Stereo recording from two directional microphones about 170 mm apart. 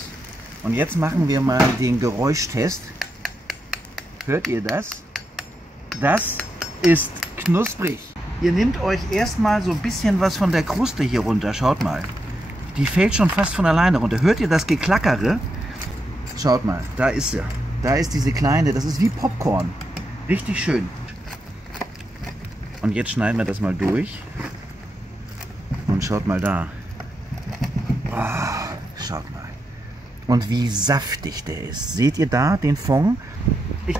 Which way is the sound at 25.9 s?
20° right (ahead or behind).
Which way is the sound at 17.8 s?
20° right (ahead or behind).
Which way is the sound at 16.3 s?
20° right (ahead or behind).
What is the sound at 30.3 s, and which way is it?
Speech, 25° right (ahead or behind).